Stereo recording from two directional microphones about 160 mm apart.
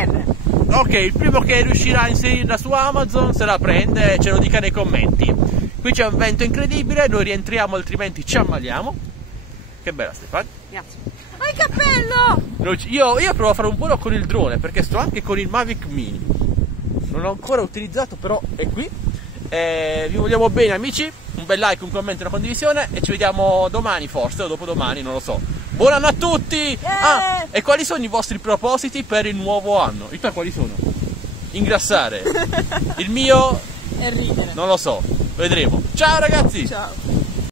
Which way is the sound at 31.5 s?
5° right (ahead or behind).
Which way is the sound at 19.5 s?
Centre (ahead or behind).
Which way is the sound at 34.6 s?
5° right (ahead or behind).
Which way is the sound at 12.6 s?
10° right (ahead or behind).